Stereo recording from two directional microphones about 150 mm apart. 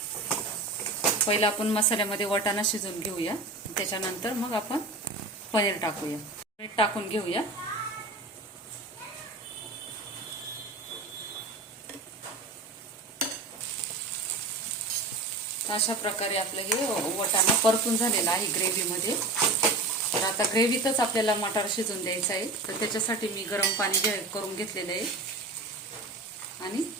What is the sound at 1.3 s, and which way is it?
Speech, 40° left (ahead or behind).